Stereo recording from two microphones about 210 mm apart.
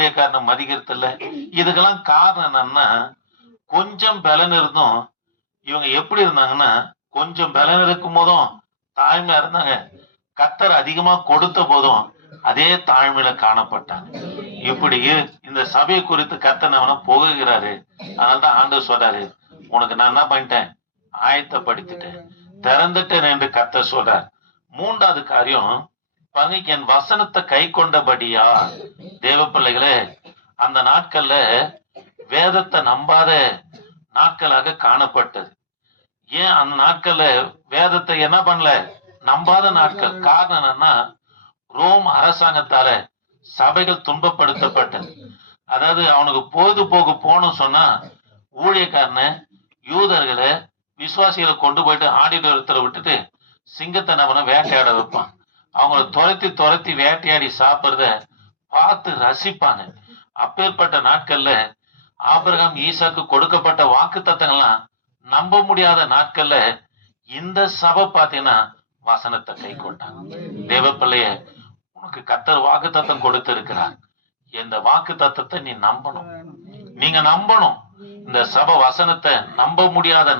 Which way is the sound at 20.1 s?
40° left (ahead or behind).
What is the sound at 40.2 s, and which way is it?
A man's voice, 40° left (ahead or behind).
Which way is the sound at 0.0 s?
40° left (ahead or behind).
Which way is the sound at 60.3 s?
40° left (ahead or behind).